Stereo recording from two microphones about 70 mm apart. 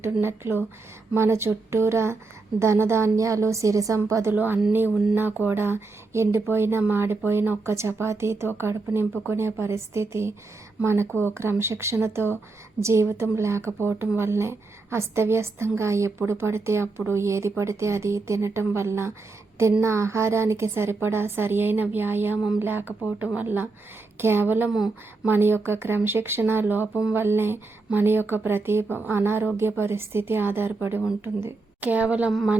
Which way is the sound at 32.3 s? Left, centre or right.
Centre.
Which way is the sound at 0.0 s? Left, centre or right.
Right.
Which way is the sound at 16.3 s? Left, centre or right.
Right.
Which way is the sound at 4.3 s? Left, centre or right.
Right.